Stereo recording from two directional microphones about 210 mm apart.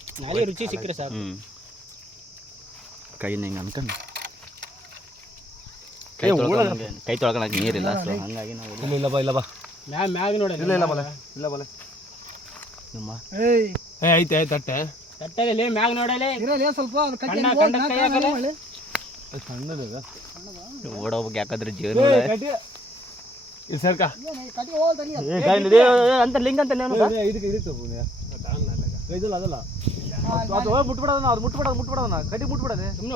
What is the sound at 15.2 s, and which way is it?
Speech, 25° left (ahead or behind).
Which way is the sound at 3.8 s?
55° right (ahead or behind).